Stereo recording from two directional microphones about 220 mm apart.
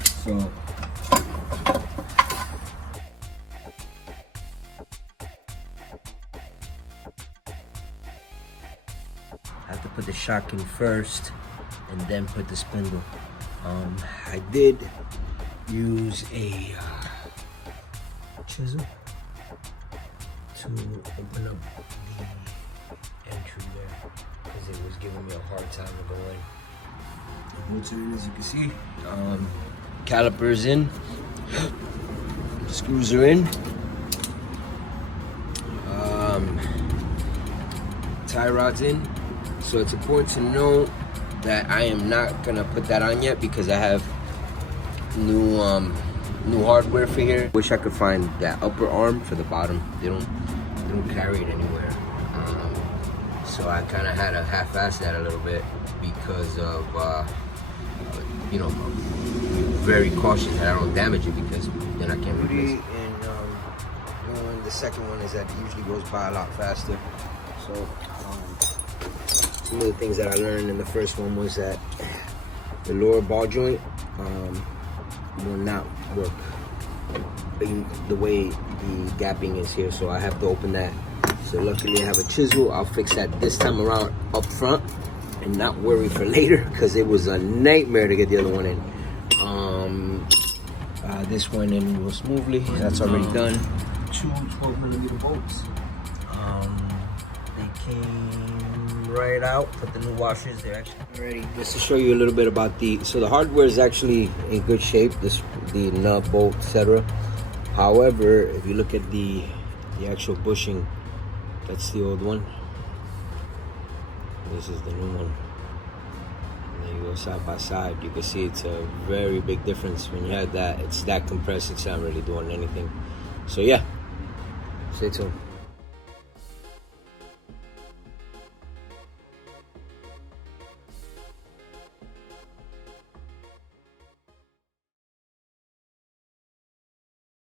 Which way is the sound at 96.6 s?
Centre (ahead or behind).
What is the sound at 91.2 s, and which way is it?
Speech, centre (ahead or behind).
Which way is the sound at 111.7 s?
35° right (ahead or behind).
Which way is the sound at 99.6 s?
Centre (ahead or behind).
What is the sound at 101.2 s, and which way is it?
Speech, 45° right (ahead or behind).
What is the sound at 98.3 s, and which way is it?
Music, centre (ahead or behind).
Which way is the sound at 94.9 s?
Centre (ahead or behind).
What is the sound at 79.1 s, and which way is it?
Speech, 10° right (ahead or behind).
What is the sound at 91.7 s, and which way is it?
Speech, centre (ahead or behind).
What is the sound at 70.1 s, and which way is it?
Speech, 10° right (ahead or behind).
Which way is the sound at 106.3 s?
40° right (ahead or behind).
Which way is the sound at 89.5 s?
5° right (ahead or behind).